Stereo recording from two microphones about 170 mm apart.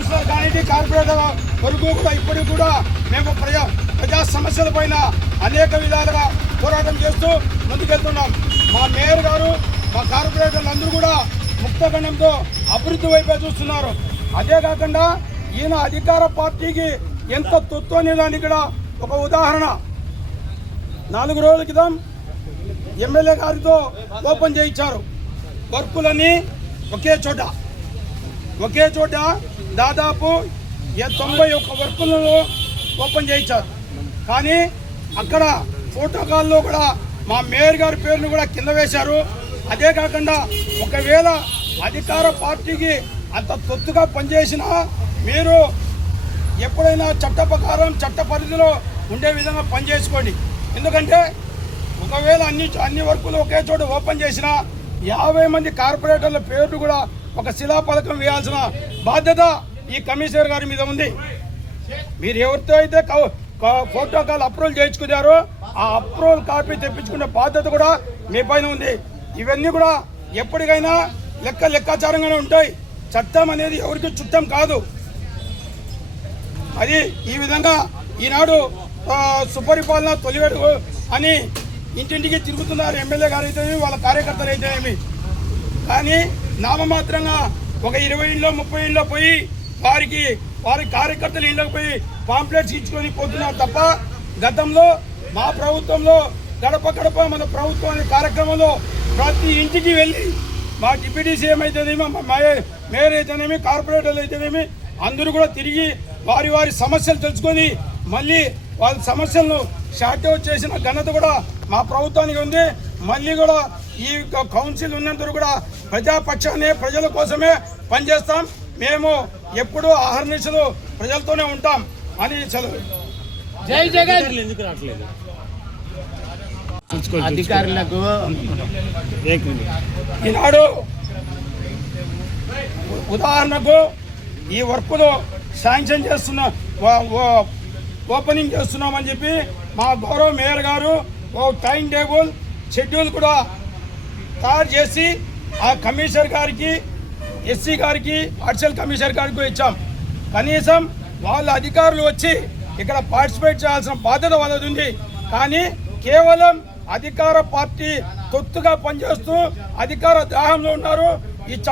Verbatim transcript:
Corporator వరకు కూడా ఇప్పటికి కూడా మేము ప్రజా ప్రజా సమస్యల పైన అనేక విధాలుగా పోరాటం చేస్తూ ముందుకెళ్తున్నాం. మా మేయర్ గారు మా కార్పొరేటర్లు అందరూ కూడా ముక్తఖండంతో అభివృద్ధి వైపే చూస్తున్నారు. అదే కాకుండా ఈయన అధికార పార్టీకి ఎంత తొత్తు అనేదాన్ని ఇక్కడ ఒక ఉదాహరణ. నాలుగు రోజుల క్రితం ఎమ్మెల్యే గారితో ఓపెన్ చేయించారు వర్కులన్నీ ఒకే చోట ఒకే చోట దాదాపు తొంభై ఒక్క వర్కులను ఓపెన్ చేయించారు. కానీ అక్కడ ప్రోటోకాల్లో కూడా మా మేయర్ గారి పేరును కూడా కింద వేశారు. అదే కాకుండా ఒకవేళ అధికార పార్టీకి అంత తొత్తుగా పనిచేసినా మీరు ఎప్పుడైనా చట్ట ప్రకారం చట్ట పరిధిలో ఉండే విధంగా పనిచేసుకోండి. ఎందుకంటే ఒకవేళ అన్ని అన్ని వర్కులు ఒకే చోట ఓపెన్ చేసినా యాభై మంది కార్పొరేటర్ల పేర్లు కూడా ఒక శిలాఫలకం వేయాల్సిన బాధ్యత ఈ కమిషనర్ గారి మీద ఉంది. మీరు ఎవరితో అయితే ప్రోటోకాల్ అప్రూవల్ చేయించుకున్నారో ఆ అప్రూవల్ కాపీ తెప్పించుకునే బాధ్యత కూడా మీ పైన ఉంది. ఇవన్నీ కూడా ఎప్పటికైనా లెక్క లెక్కాచారంగానే ఉంటాయి. చట్టం అనేది ఎవరికి చుట్టం కాదు. అది ఈ విధంగా ఈనాడు సుపరిపాలన తొలివేడు అని ఇంటింటికి తిరుగుతున్నారు ఎమ్మెల్యే గారు అయితే వాళ్ళ కార్యకర్తలు అయితే ఏమి. కానీ నామమాత్రంగా ఒక ఇరవై ఇళ్ళలో ముప్పై ఇళ్ళలో పోయి వారికి వారి కార్యకర్తలు ఇళ్ళకి పోయి పాంప్లెట్స్ ఇచ్చుకొని పోతున్నారు తప్ప గతంలో మా ప్రభుత్వంలో గడప గడప మన ప్రభుత్వం అనే కార్యక్రమంలో ప్రతి ఇంటికి వెళ్ళి మా డిప్యూటీ సీఎం అయితేనేమి మా మేయర్ అయితేనేమి కార్పొరేటర్లు అయితేనేమి అందరూ కూడా తిరిగి వారి వారి సమస్యలు తెలుసుకొని మళ్ళీ వాళ్ళ సమస్యలను షార్ట్ అవుట్ చేసిన ఘనత కూడా మా ప్రభుత్వానికి ఉంది. మళ్ళీ కూడా ఈ కౌన్సిల్ ఉన్నంత కూడా ప్రజాపక్షాన్ని ప్రజల కోసమే పనిచేస్తాం. మేము ఎప్పుడూ అహర్నిశలు ప్రజలతోనే ఉంటాం అని సెలవు. జై జగన్. ఎందుకు రావట్లేదు అధికారులకు ఈనాడు ఉదాహరణకు ఈ వర్కులు శాంక్షన్ చేస్తున్న ఓపెనింగ్ చేస్తున్నామని చెప్పి మా గౌరవ మేయర్ గారు ఓ టైం టేబుల్ షెడ్యూల్ కూడా తయారు చేసి ఆ కమిషనర్ గారికి ఎస్సీ గారికి అడిషనల్ కమిషనర్ గారికి ఇచ్చాం. కనీసం వాళ్ళ అధికారులు వచ్చి ఇక్కడ పార్టిసిపేట్ చేయాల్సిన బాధ్యత వాళ్ళది ఉంది. కానీ కేవలం అధికార పార్టీ తొత్తుగా పనిచేస్తూ అధికార దాహంలో ఉన్నారు. ఈ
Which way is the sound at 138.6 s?
15° left (ahead or behind).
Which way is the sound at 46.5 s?
20° left (ahead or behind).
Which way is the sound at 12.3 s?
10° left (ahead or behind).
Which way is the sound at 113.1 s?
5° left (ahead or behind).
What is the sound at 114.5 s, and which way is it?
Speech, 10° left (ahead or behind).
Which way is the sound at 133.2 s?
15° left (ahead or behind).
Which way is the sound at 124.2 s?
55° right (ahead or behind).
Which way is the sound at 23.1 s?
20° left (ahead or behind).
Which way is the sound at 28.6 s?
20° left (ahead or behind).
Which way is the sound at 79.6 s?
20° left (ahead or behind).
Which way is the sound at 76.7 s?
20° left (ahead or behind).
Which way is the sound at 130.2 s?
10° left (ahead or behind).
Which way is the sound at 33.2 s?
15° left (ahead or behind).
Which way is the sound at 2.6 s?
15° left (ahead or behind).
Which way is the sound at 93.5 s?
15° left (ahead or behind).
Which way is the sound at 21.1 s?
15° left (ahead or behind).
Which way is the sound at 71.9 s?
20° left (ahead or behind).